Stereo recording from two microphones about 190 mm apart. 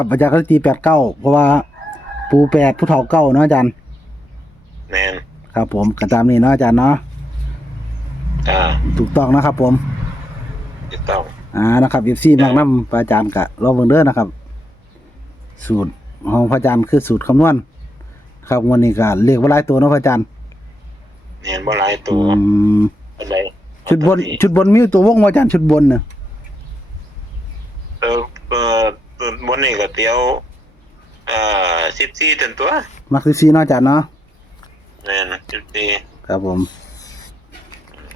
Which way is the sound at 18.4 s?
15° left (ahead or behind).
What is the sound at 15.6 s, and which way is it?
Speech, 10° left (ahead or behind).